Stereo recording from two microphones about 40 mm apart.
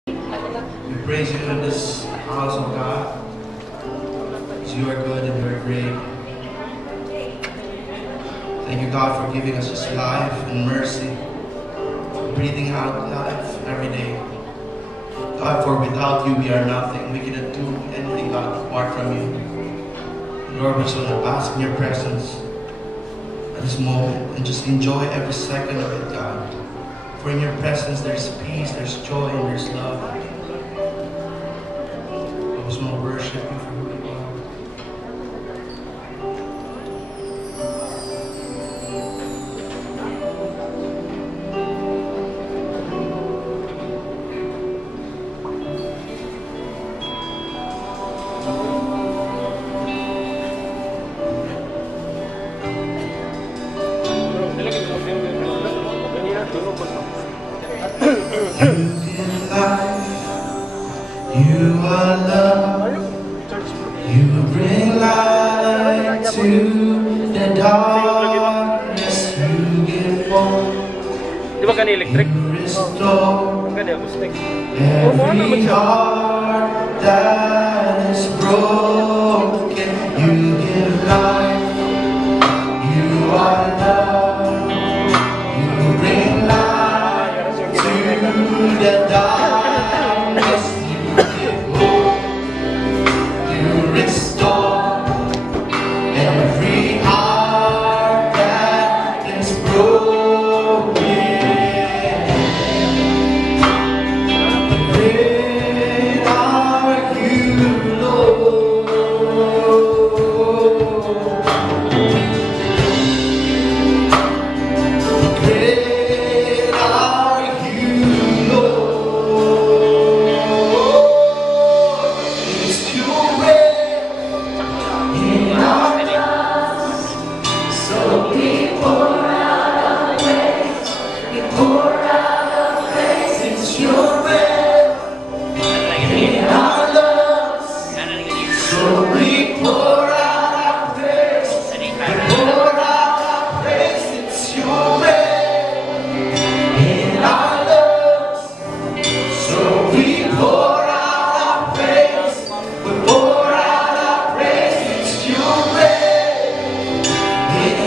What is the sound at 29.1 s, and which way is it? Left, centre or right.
A man's voice, centre.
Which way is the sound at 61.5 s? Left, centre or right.
Centre.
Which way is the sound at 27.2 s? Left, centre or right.
Centre.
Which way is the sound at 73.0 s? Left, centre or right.
Centre.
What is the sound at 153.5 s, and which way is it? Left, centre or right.
Choir, centre.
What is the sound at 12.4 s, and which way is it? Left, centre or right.
A man's voice, centre.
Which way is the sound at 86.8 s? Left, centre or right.
Centre.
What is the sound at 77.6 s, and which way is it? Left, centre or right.
Music, centre.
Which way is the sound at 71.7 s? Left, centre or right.
Centre.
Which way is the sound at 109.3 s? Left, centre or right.
Centre.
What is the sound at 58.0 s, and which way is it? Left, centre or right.
Music, centre.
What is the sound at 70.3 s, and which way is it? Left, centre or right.
Music, left.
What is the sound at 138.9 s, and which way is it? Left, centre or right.
Music, centre.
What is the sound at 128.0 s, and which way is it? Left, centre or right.
Choir, centre.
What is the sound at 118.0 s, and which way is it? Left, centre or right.
Music, centre.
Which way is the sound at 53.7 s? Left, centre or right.
Centre.